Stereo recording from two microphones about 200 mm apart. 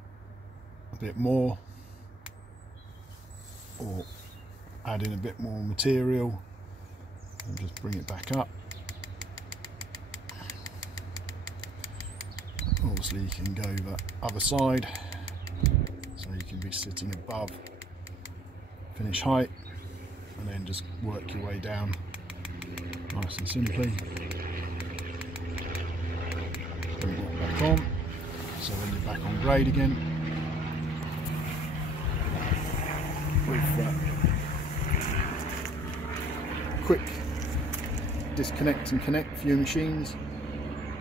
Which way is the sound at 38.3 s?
5° left (ahead or behind).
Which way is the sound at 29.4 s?
5° left (ahead or behind).